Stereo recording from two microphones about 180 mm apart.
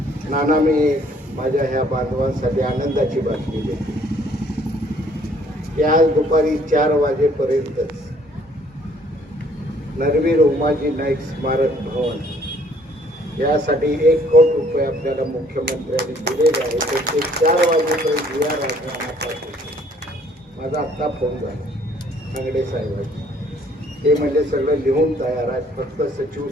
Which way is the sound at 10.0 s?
60° right (ahead or behind).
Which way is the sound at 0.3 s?
50° right (ahead or behind).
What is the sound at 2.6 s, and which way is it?
A man's voice, 50° right (ahead or behind).